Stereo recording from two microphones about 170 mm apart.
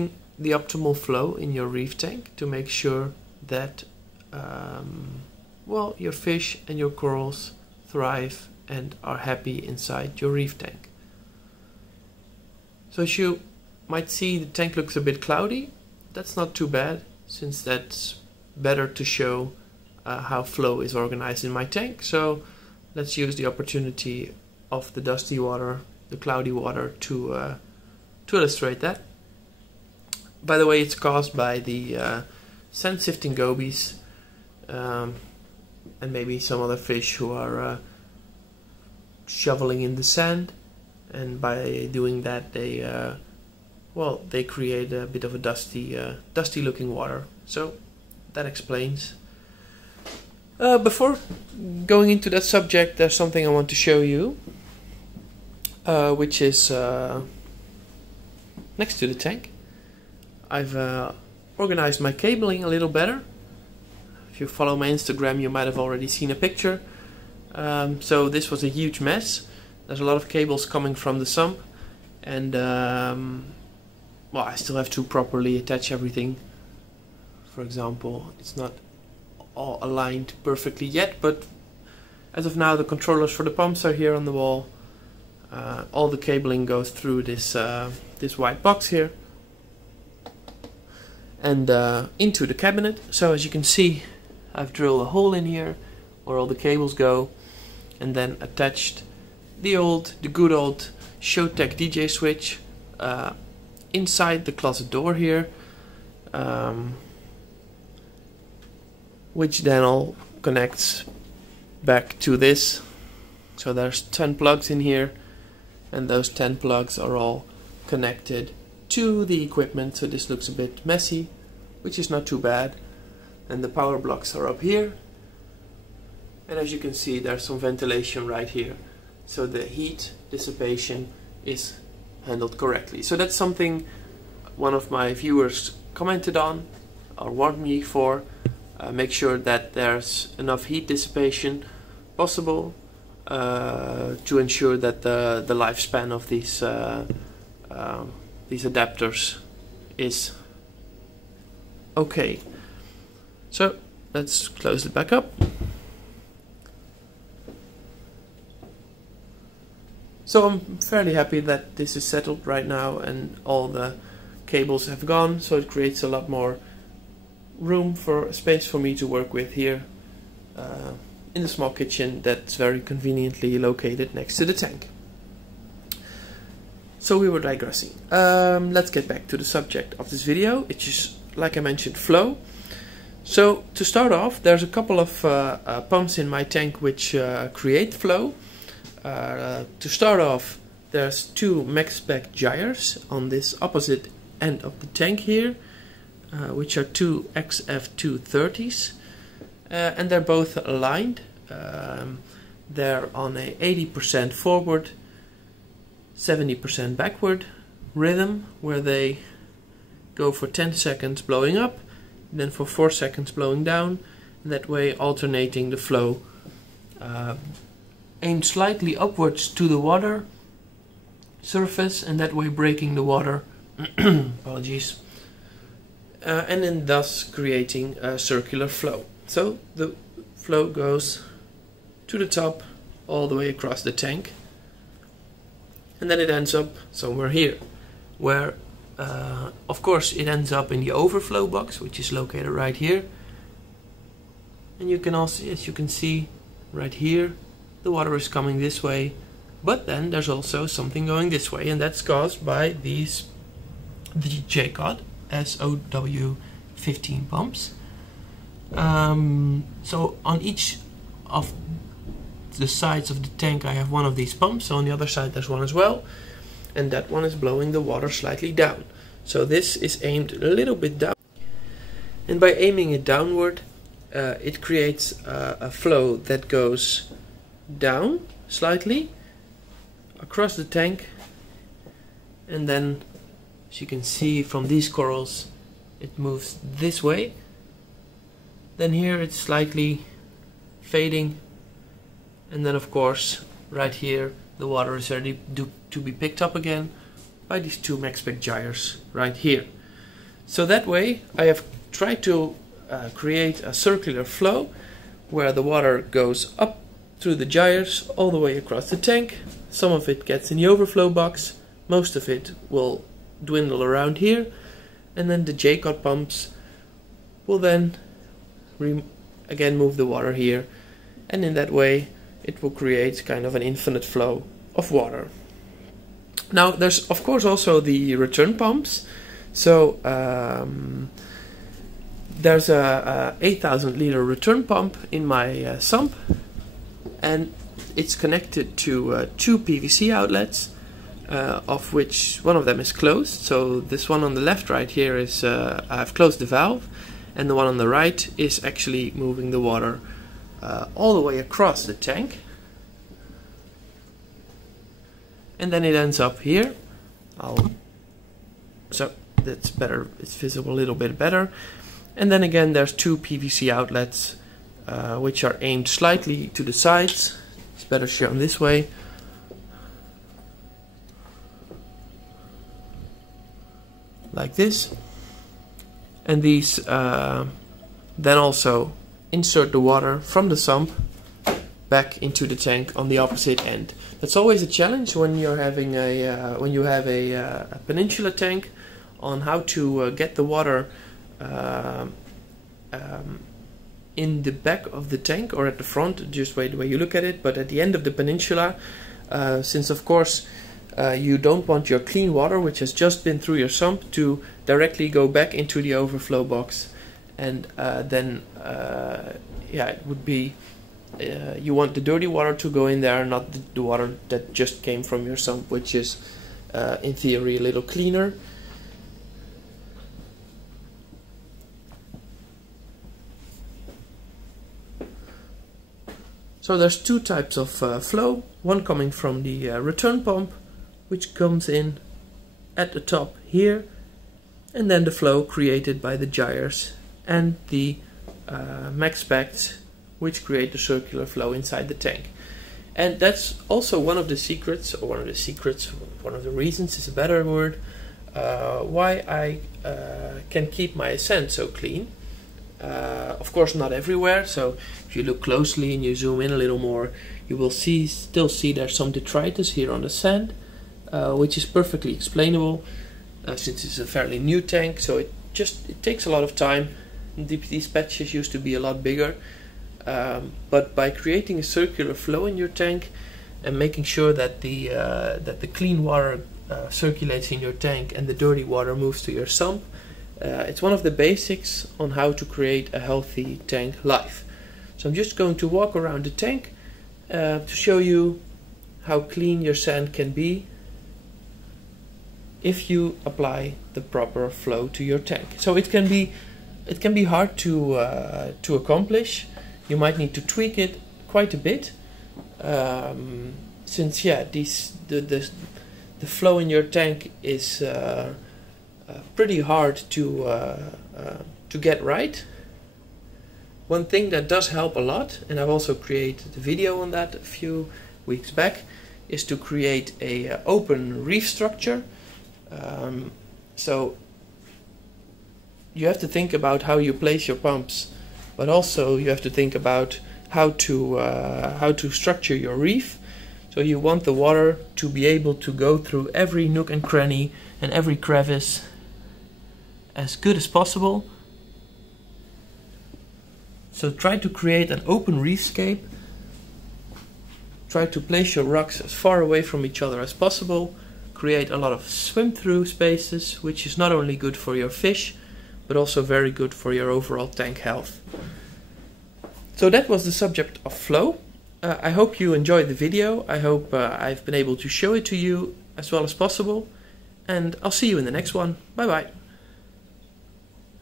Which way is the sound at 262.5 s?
Centre (ahead or behind).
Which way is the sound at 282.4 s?
10° left (ahead or behind).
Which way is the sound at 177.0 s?
10° right (ahead or behind).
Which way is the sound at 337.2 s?
20° right (ahead or behind).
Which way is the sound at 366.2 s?
15° left (ahead or behind).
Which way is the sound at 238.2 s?
5° right (ahead or behind).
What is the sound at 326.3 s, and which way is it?
Speech, 5° right (ahead or behind).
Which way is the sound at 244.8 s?
5° right (ahead or behind).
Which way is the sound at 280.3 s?
10° left (ahead or behind).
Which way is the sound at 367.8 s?
25° left (ahead or behind).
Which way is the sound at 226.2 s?
5° right (ahead or behind).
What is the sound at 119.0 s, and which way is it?
Speech, 30° right (ahead or behind).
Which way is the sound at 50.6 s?
10° left (ahead or behind).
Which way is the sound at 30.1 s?
5° left (ahead or behind).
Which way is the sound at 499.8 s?
5° right (ahead or behind).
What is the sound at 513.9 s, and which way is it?
Speech, 5° left (ahead or behind).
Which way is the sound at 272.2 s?
5° left (ahead or behind).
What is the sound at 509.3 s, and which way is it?
Speech, 5° right (ahead or behind).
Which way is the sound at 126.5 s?
10° right (ahead or behind).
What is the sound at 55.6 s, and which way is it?
Speech, 10° right (ahead or behind).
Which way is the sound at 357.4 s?
15° right (ahead or behind).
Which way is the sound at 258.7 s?
5° right (ahead or behind).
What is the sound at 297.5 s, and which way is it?
Speech, 10° right (ahead or behind).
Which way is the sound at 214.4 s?
5° right (ahead or behind).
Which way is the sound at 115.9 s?
25° right (ahead or behind).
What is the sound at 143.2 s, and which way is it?
Speech, 5° right (ahead or behind).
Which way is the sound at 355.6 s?
5° right (ahead or behind).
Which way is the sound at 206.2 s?
10° right (ahead or behind).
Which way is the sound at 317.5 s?
5° right (ahead or behind).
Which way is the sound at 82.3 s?
5° right (ahead or behind).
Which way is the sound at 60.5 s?
5° left (ahead or behind).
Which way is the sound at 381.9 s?
20° right (ahead or behind).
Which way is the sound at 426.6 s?
25° right (ahead or behind).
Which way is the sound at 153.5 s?
Centre (ahead or behind).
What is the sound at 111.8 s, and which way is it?
Speech, 5° left (ahead or behind).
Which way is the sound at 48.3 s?
5° left (ahead or behind).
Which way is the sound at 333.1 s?
10° right (ahead or behind).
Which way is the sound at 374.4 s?
15° right (ahead or behind).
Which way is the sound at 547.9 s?
15° left (ahead or behind).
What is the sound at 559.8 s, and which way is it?
Speech, 5° left (ahead or behind).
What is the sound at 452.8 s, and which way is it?
Speech, 5° right (ahead or behind).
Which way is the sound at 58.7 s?
10° right (ahead or behind).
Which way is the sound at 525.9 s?
Centre (ahead or behind).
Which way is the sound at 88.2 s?
10° right (ahead or behind).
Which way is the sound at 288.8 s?
5° left (ahead or behind).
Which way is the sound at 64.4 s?
5° left (ahead or behind).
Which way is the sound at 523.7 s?
5° left (ahead or behind).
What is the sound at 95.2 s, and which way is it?
Speech, 10° right (ahead or behind).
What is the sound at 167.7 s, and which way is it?
Speech, 15° right (ahead or behind).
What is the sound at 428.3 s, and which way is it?
Speech, 15° right (ahead or behind).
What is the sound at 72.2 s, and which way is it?
Speech, centre (ahead or behind).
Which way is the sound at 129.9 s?
25° right (ahead or behind).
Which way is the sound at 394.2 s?
10° right (ahead or behind).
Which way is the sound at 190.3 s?
10° right (ahead or behind).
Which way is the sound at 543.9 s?
10° left (ahead or behind).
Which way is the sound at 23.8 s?
5° left (ahead or behind).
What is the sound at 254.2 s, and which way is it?
Speech, 5° right (ahead or behind).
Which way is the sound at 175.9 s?
20° right (ahead or behind).